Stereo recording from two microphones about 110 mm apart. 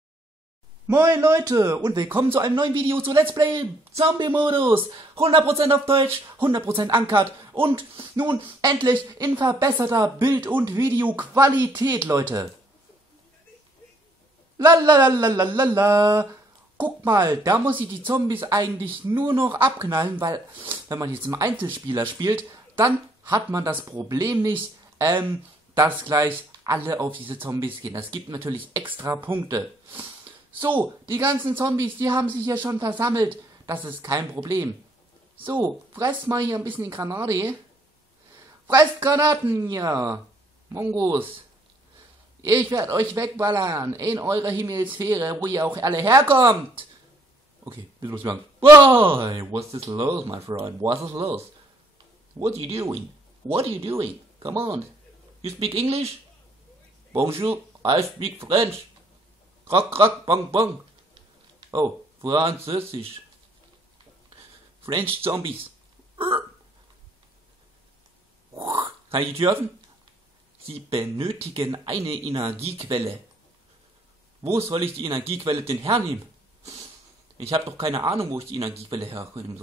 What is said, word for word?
Moin Leute und willkommen zu einem neuen Video zu Let's Play Zombie-Modus. hundert Prozent auf Deutsch, hundert Prozent uncut und nun endlich in verbesserter Bild- und Videoqualität, Leute. Lalalalalalala. Guck mal, da muss ich die Zombies eigentlich nur noch abknallen, weil wenn man jetzt im Einzelspieler spielt, dann hat man das Problem nicht, ähm, dass gleich alle auf diese Zombies gehen. Das gibt natürlich extra Punkte. So, die ganzen Zombies, die haben sich hier schon versammelt. Das ist kein Problem. So, fresst mal hier ein bisschen die Granate. Fresst Granaten hier. Mongos. Ich werde euch wegballern. In eure Himmelsphäre, wo ihr auch alle herkommt. Okay, jetzt muss ich sagen. Why? What's this los, my friend? What's this los? What are you doing? What are you doing? Come on. You speak English? Bonjour, I speak French. Krock, krock, bong, bong. Oh, Französisch. French Zombies. Kann ich die Tür öffnen? Sie benötigen eine Energiequelle. Wo soll ich die Energiequelle denn hernehmen? Ich habe doch keine Ahnung, wo ich die Energiequelle hernehmen soll.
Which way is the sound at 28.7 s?
20° right (ahead or behind).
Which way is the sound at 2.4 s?
45° right (ahead or behind).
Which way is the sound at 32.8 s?
30° right (ahead or behind).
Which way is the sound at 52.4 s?
65° right (ahead or behind).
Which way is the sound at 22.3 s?
20° right (ahead or behind).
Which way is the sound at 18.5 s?
30° right (ahead or behind).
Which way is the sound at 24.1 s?
30° right (ahead or behind).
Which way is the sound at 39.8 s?
30° right (ahead or behind).